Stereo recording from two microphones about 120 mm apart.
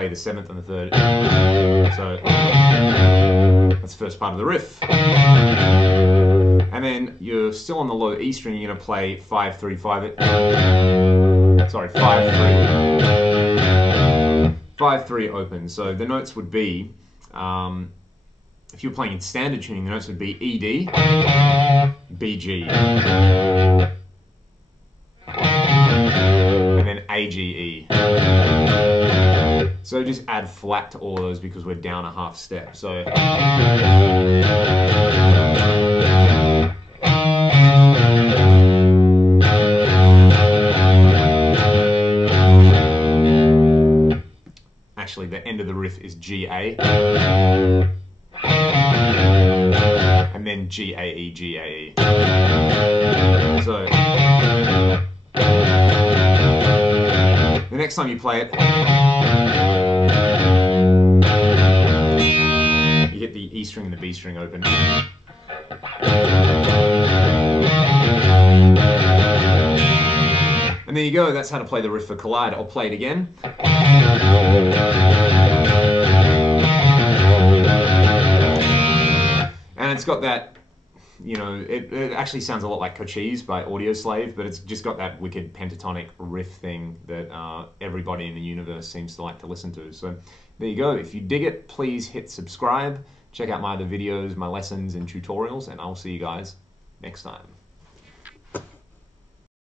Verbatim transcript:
the seventh and the third. So that's the first part of the riff. And then you're still on the low E string, you're going to play five, three, five it. Sorry, five, three. five, three open. So the notes would be, um, if you're playing in standard tuning, the notes would be E D, B G, and then A G E. So just add flat to all those because we're down a half step. So actually the end of the riff is G A. And then G A E, G A E. So the next time you play it, you hit the E string and the B string open. And there you go, that's how to play the riff for Collide. I'll play it again. And it's got that, you know, it, it actually sounds a lot like Cochise by Audioslave, but it's just got that wicked pentatonic riff thing that uh, everybody in the universe seems to like to listen to. So there you go. If you dig it, please hit subscribe. Check out my other videos, my lessons and tutorials, and I'll see you guys next time.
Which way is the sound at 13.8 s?
10° right (ahead or behind).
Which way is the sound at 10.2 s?
10° right (ahead or behind).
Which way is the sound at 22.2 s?
5° right (ahead or behind).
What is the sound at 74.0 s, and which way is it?
Music, 10° right (ahead or behind).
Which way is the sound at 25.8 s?
10° right (ahead or behind).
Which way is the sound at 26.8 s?
Centre (ahead or behind).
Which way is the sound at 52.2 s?
10° right (ahead or behind).